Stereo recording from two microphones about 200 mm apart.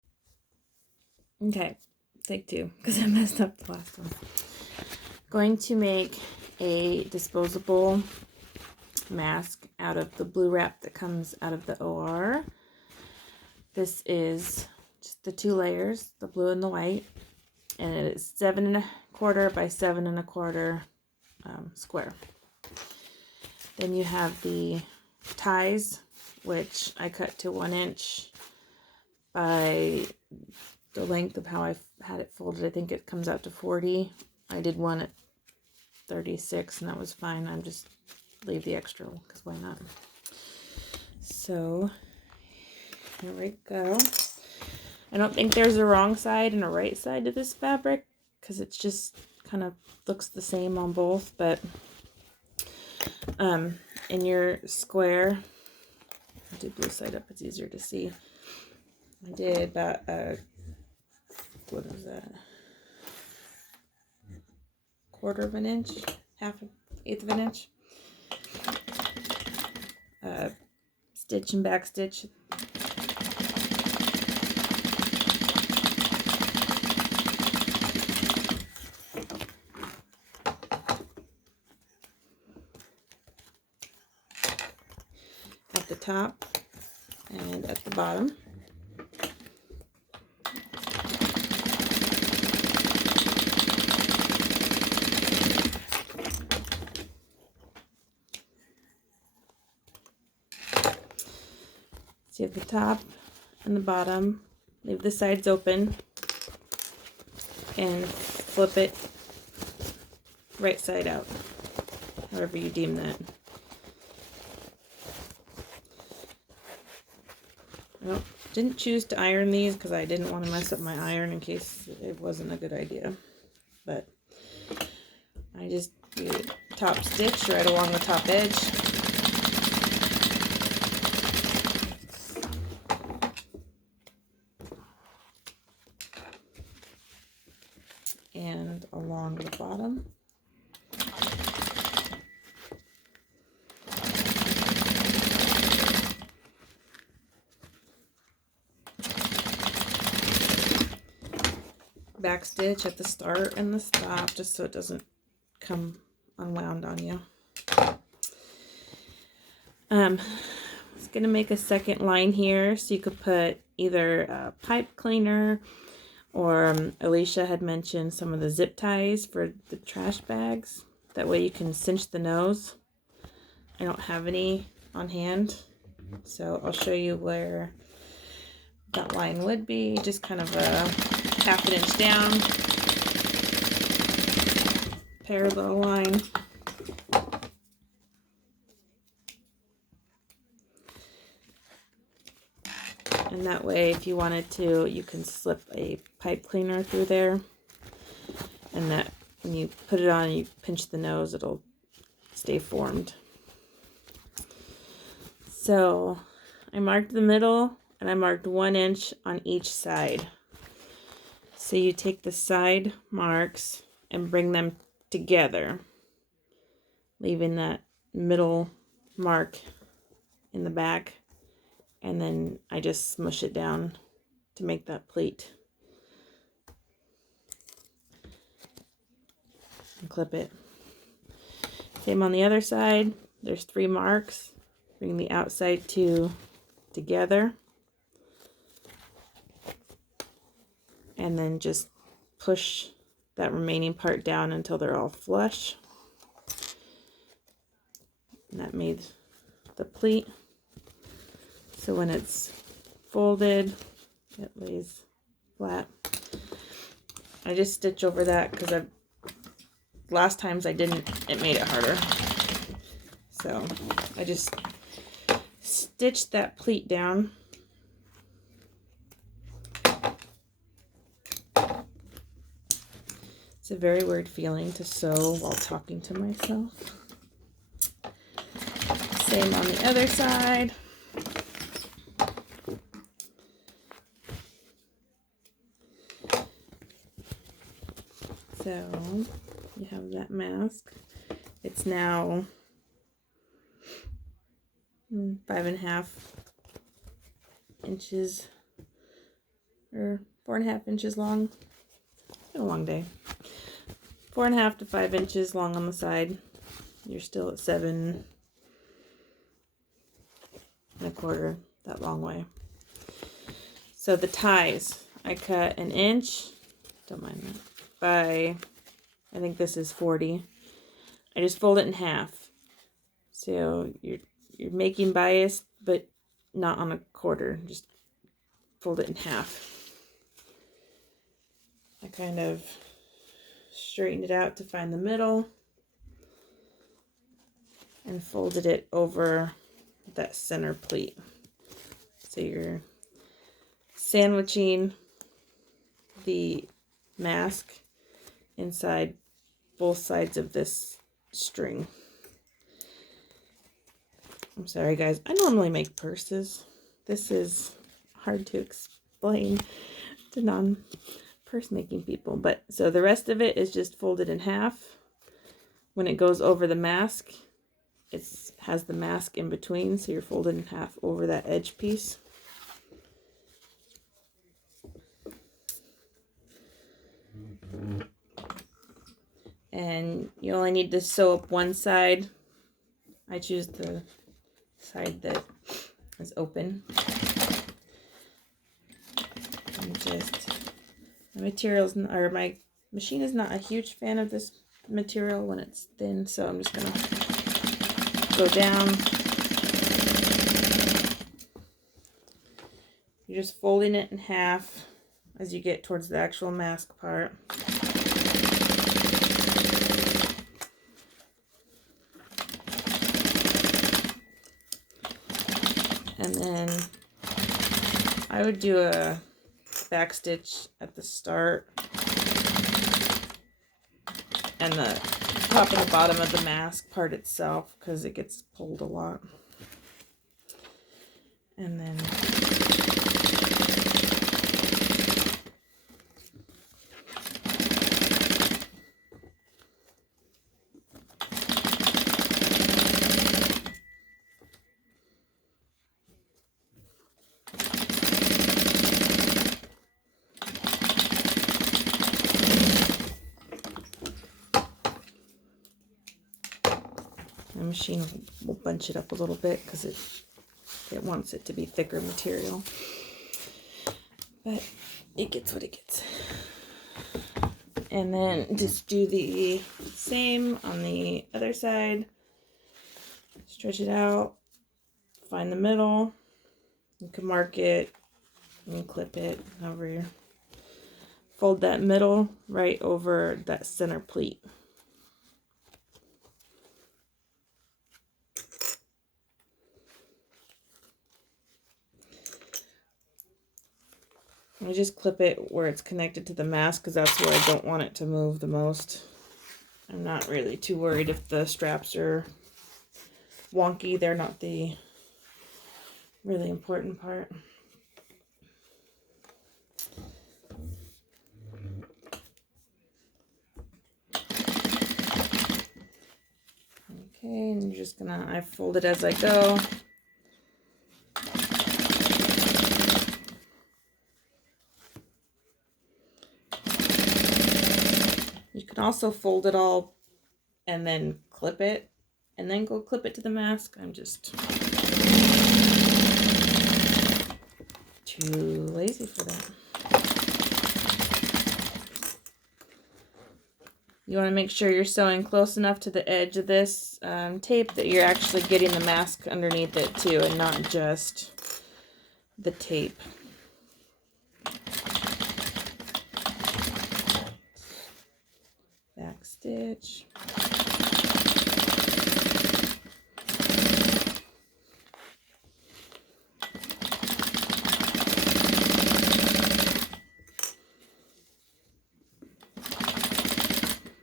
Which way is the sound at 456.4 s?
5° right (ahead or behind).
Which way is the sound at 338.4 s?
30° right (ahead or behind).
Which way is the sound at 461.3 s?
30° right (ahead or behind).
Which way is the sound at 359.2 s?
30° right (ahead or behind).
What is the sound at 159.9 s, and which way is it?
Speech, 30° right (ahead or behind).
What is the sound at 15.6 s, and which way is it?
Speech, 15° right (ahead or behind).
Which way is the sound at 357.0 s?
25° right (ahead or behind).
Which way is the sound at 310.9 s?
15° right (ahead or behind).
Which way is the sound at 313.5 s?
30° right (ahead or behind).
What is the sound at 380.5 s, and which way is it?
Speech, 65° right (ahead or behind).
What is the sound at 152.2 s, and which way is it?
Speech, 30° right (ahead or behind).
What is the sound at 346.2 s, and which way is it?
Speech, 30° right (ahead or behind).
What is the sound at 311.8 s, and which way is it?
Speech, 30° right (ahead or behind).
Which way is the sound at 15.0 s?
15° right (ahead or behind).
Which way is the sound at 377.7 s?
Centre (ahead or behind).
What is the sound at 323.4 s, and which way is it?
Speech, 30° right (ahead or behind).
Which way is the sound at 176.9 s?
30° right (ahead or behind).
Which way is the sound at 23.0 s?
20° right (ahead or behind).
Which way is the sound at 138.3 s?
30° right (ahead or behind).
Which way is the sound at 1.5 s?
15° right (ahead or behind).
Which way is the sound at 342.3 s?
30° right (ahead or behind).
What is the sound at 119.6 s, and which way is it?
Speech, 30° right (ahead or behind).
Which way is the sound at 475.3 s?
30° right (ahead or behind).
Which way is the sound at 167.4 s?
30° right (ahead or behind).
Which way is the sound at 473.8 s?
25° right (ahead or behind).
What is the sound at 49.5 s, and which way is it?
Speech, 30° right (ahead or behind).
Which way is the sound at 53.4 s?
30° right (ahead or behind).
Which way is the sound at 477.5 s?
30° right (ahead or behind).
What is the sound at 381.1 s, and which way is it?
Speech, 30° right (ahead or behind).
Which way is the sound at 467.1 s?
5° left (ahead or behind).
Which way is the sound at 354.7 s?
30° right (ahead or behind).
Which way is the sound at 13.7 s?
15° right (ahead or behind).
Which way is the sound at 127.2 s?
30° right (ahead or behind).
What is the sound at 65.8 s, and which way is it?
Speech, 30° right (ahead or behind).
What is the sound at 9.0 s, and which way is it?
Speech, 15° right (ahead or behind).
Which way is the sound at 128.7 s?
15° right (ahead or behind).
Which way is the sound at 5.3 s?
20° right (ahead or behind).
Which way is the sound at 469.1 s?
30° right (ahead or behind).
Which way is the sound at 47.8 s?
30° right (ahead or behind).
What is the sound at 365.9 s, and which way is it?
Speech, 30° right (ahead or behind).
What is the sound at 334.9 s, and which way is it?
Speech, 30° right (ahead or behind).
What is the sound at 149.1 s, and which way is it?
Camera, 15° right (ahead or behind).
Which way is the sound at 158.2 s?
30° right (ahead or behind).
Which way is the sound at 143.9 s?
15° right (ahead or behind).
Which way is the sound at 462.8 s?
30° right (ahead or behind).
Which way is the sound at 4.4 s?
15° right (ahead or behind).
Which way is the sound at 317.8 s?
30° right (ahead or behind).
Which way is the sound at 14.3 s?
Centre (ahead or behind).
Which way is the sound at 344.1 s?
30° right (ahead or behind).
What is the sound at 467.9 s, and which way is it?
Speech, 15° right (ahead or behind).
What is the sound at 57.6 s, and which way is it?
Speech, 30° right (ahead or behind).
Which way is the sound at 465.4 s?
25° right (ahead or behind).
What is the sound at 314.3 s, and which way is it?
Speech, 30° right (ahead or behind).